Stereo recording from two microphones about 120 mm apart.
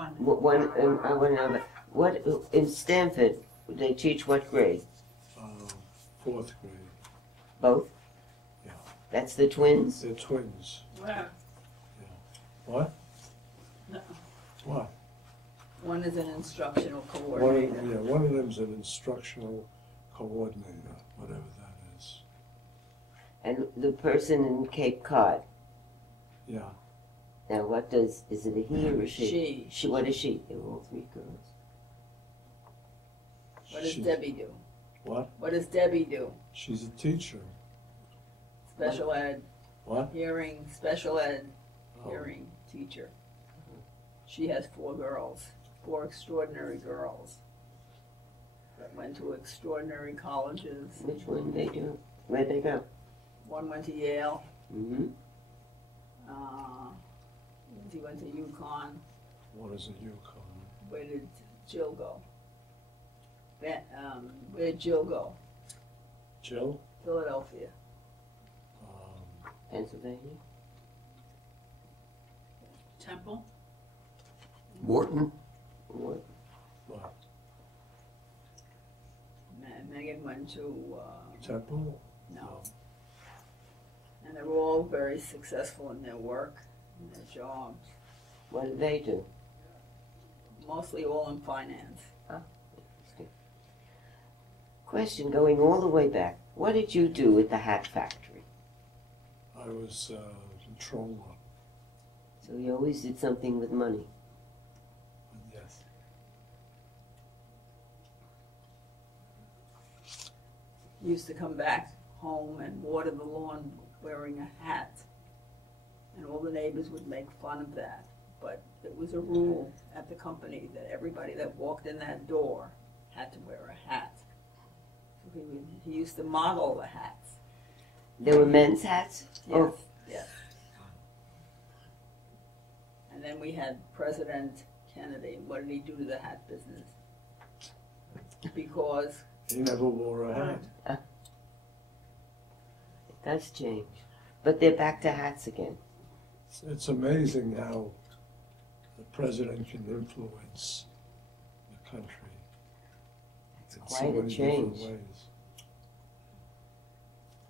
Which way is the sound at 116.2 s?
5° right (ahead or behind).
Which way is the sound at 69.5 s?
5° right (ahead or behind).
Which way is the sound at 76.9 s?
Centre (ahead or behind).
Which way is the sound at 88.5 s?
5° right (ahead or behind).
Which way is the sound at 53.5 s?
20° right (ahead or behind).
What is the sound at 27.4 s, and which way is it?
Speech, 5° right (ahead or behind).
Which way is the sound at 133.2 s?
5° right (ahead or behind).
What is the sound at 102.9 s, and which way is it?
Speech, centre (ahead or behind).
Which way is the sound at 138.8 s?
5° right (ahead or behind).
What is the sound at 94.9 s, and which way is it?
Speech, centre (ahead or behind).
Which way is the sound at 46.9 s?
20° right (ahead or behind).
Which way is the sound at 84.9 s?
10° right (ahead or behind).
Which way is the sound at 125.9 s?
Centre (ahead or behind).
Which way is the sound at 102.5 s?
25° right (ahead or behind).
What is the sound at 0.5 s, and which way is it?
Speech, 5° right (ahead or behind).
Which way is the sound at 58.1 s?
5° right (ahead or behind).